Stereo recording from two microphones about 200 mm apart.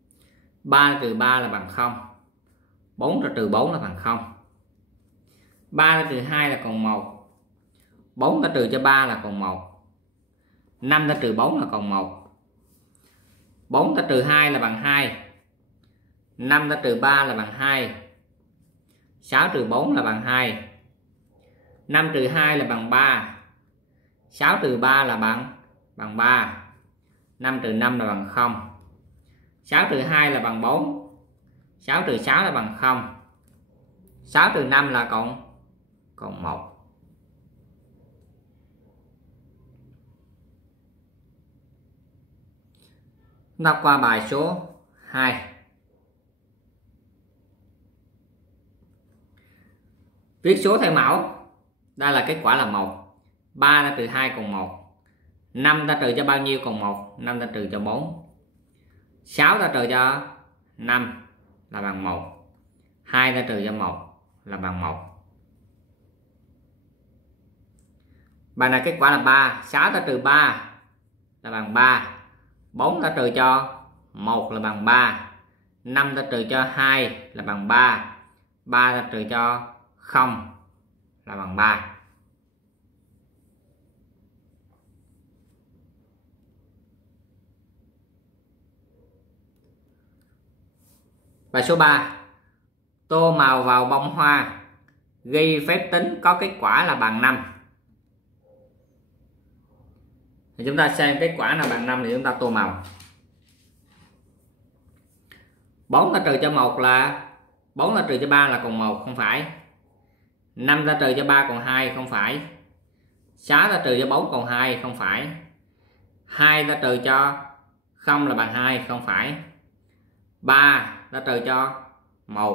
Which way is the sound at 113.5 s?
25° right (ahead or behind).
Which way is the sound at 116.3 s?
25° right (ahead or behind).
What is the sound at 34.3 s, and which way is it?
Speech, 20° right (ahead or behind).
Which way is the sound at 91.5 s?
20° right (ahead or behind).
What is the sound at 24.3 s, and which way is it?
Speech, 25° right (ahead or behind).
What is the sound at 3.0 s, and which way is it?
A man's voice, 30° right (ahead or behind).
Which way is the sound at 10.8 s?
30° right (ahead or behind).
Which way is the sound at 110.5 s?
25° right (ahead or behind).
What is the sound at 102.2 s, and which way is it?
Speech, 15° right (ahead or behind).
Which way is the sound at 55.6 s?
25° right (ahead or behind).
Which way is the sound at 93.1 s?
15° right (ahead or behind).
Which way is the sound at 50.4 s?
30° right (ahead or behind).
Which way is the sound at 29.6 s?
30° right (ahead or behind).